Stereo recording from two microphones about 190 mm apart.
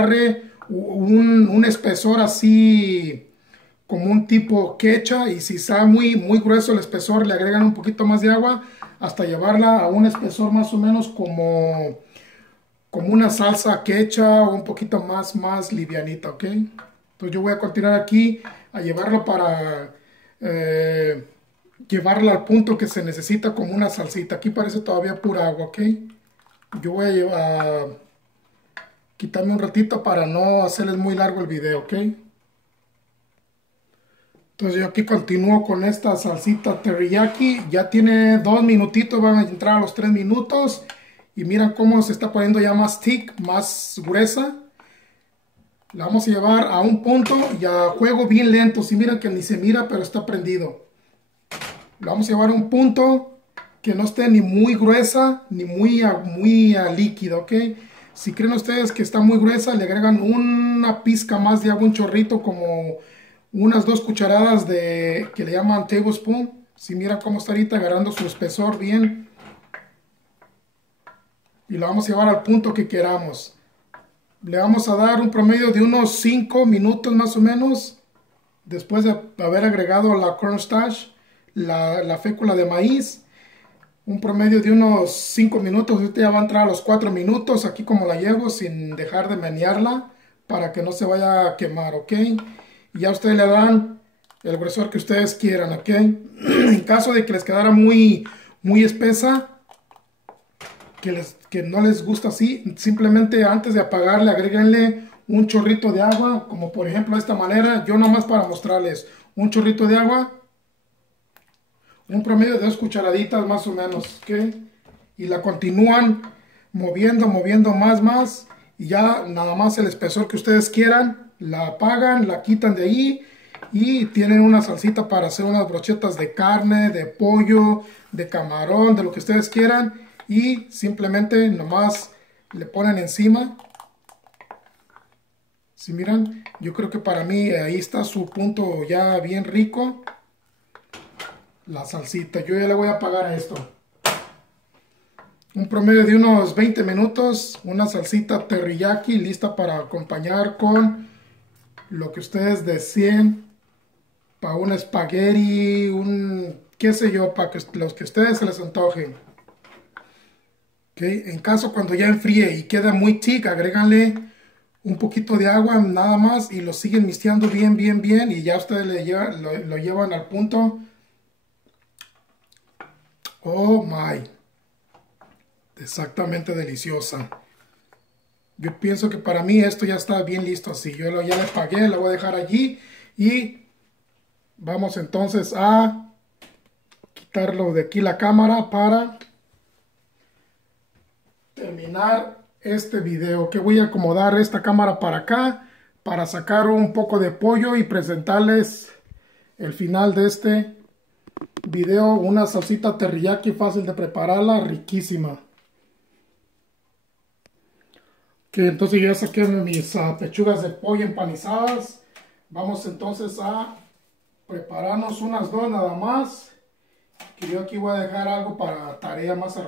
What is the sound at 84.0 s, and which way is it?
Speech, 55° left (ahead or behind).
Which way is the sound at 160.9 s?
60° left (ahead or behind).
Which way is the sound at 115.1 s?
60° left (ahead or behind).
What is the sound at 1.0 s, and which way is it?
Speech, 60° left (ahead or behind).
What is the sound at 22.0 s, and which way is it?
Speech, 60° left (ahead or behind).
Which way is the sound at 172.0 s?
60° left (ahead or behind).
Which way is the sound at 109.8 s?
55° left (ahead or behind).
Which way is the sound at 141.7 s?
60° left (ahead or behind).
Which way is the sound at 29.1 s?
60° left (ahead or behind).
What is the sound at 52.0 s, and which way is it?
Speech, 55° left (ahead or behind).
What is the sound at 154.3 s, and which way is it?
Speech, 55° left (ahead or behind).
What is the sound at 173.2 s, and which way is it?
Speech, 60° left (ahead or behind).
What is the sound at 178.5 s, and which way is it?
Speech, 60° left (ahead or behind).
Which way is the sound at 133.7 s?
5° left (ahead or behind).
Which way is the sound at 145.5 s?
60° left (ahead or behind).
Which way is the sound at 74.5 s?
60° left (ahead or behind).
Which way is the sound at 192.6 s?
55° left (ahead or behind).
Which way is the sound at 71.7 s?
60° left (ahead or behind).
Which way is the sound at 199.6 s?
20° right (ahead or behind).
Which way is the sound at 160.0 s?
5° left (ahead or behind).